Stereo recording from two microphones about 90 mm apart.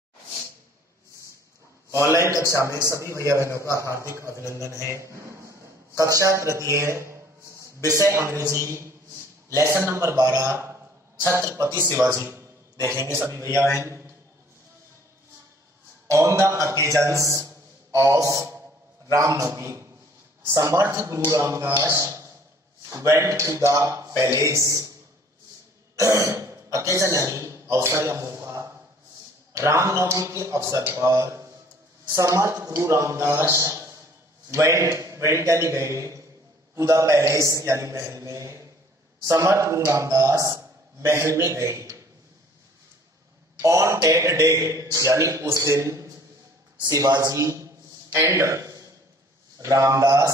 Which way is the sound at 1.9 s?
30° right (ahead or behind).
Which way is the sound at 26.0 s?
35° right (ahead or behind).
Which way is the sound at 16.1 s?
30° right (ahead or behind).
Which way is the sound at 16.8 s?
35° right (ahead or behind).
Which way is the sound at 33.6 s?
35° right (ahead or behind).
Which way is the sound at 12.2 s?
30° right (ahead or behind).